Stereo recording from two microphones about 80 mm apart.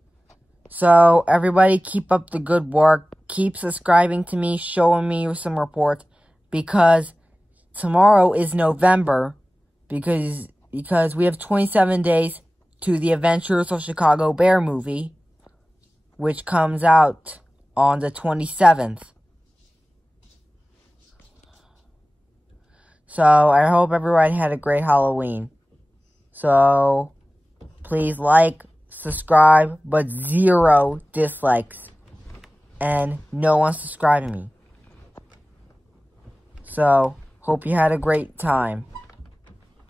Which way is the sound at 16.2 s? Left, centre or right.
Centre.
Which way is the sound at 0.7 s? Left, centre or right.
Right.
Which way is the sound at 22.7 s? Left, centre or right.
Centre.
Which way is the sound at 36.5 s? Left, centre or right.
Right.